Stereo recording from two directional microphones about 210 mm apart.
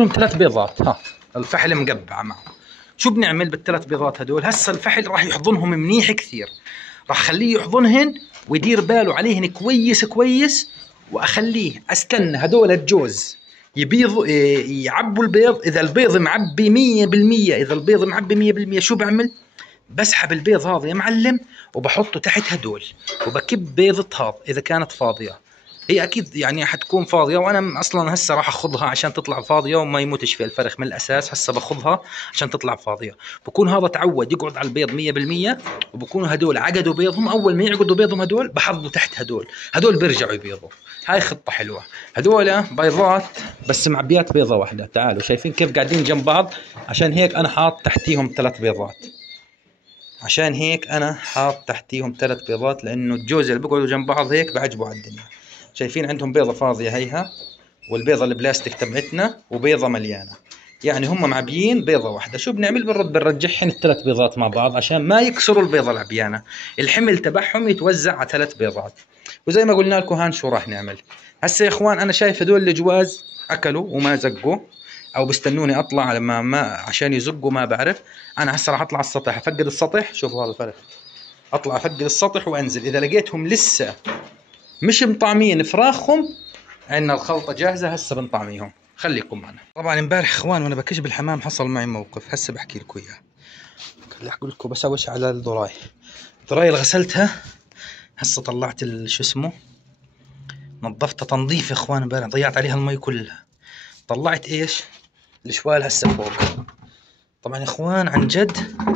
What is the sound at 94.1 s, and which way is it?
Speech, 25° right (ahead or behind).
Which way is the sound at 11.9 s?
10° left (ahead or behind).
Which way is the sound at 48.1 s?
10° right (ahead or behind).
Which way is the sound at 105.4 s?
15° right (ahead or behind).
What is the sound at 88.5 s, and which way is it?
Speech, 5° right (ahead or behind).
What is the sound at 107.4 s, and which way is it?
Speech, 20° right (ahead or behind).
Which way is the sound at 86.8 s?
10° right (ahead or behind).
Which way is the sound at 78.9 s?
20° right (ahead or behind).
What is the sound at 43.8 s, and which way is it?
Speech, 35° right (ahead or behind).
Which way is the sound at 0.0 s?
20° right (ahead or behind).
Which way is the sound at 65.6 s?
Centre (ahead or behind).